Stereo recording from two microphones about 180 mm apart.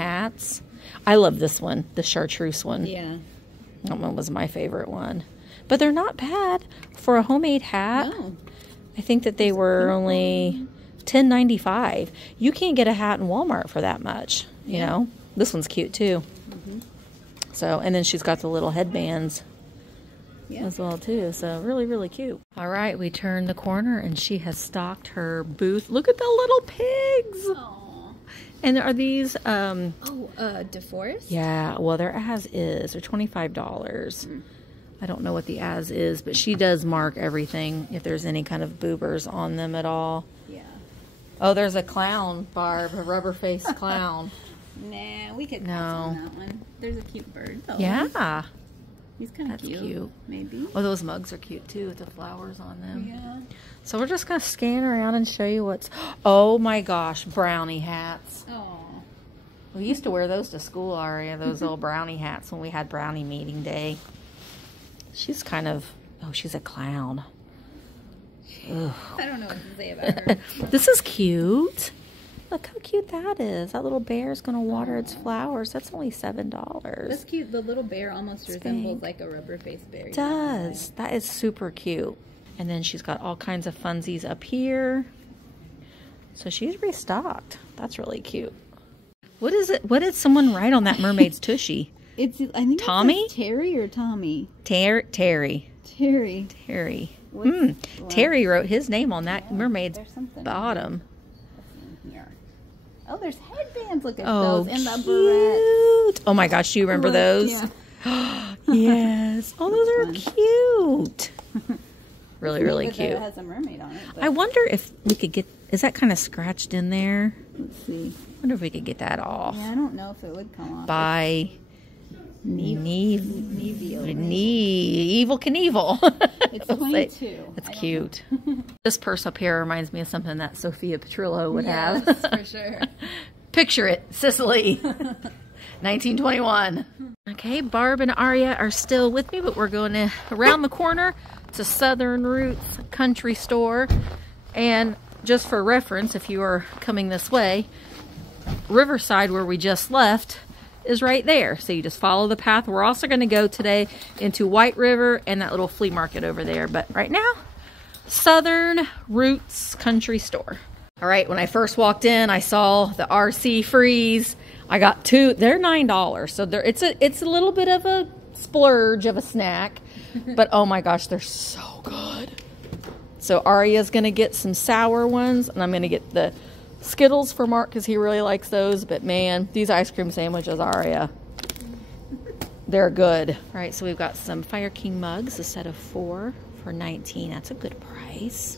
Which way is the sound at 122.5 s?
30° left (ahead or behind).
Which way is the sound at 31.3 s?
10° left (ahead or behind).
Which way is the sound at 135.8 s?
5° left (ahead or behind).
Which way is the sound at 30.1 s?
60° right (ahead or behind).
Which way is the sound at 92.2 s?
30° left (ahead or behind).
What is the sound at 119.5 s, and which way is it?
Speech, 20° left (ahead or behind).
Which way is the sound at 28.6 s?
10° left (ahead or behind).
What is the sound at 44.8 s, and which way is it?
Speech, 40° right (ahead or behind).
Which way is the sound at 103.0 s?
10° left (ahead or behind).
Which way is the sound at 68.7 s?
Centre (ahead or behind).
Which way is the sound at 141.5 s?
Centre (ahead or behind).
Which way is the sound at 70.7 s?
Centre (ahead or behind).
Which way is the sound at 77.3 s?
50° left (ahead or behind).